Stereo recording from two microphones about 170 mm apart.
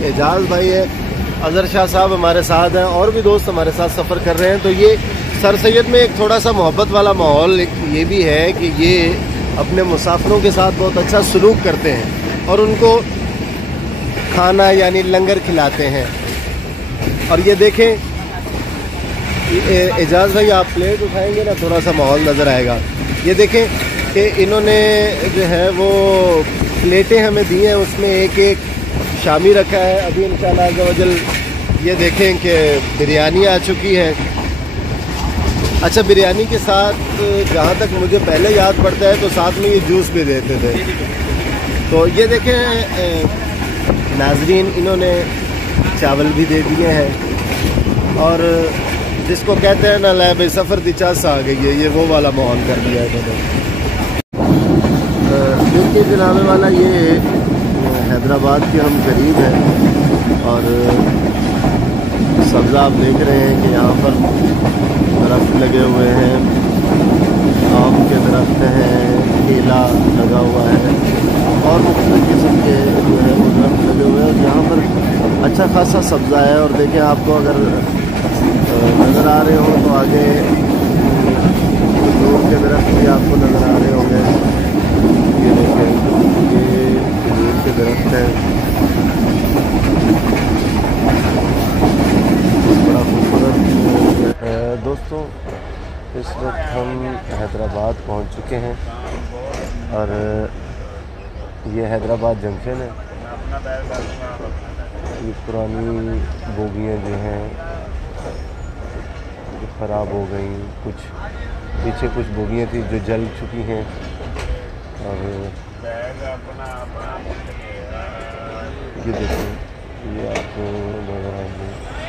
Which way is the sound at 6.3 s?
Centre (ahead or behind).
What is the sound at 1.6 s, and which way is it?
Speech, 5° right (ahead or behind).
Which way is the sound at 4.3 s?
Centre (ahead or behind).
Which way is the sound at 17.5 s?
10° left (ahead or behind).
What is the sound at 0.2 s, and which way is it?
Speech, 15° right (ahead or behind).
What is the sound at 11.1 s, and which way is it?
Speech, 15° left (ahead or behind).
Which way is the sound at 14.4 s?
15° left (ahead or behind).